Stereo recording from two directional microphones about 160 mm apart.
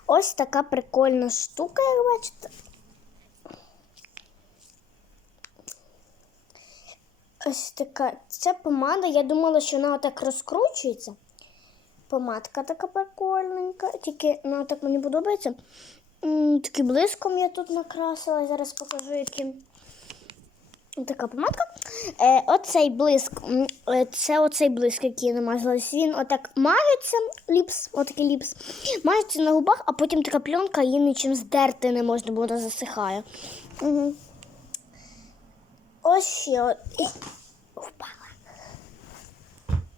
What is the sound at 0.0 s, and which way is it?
Speech, 20° left (ahead or behind).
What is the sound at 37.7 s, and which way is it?
Whispering, 10° left (ahead or behind).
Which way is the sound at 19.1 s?
10° left (ahead or behind).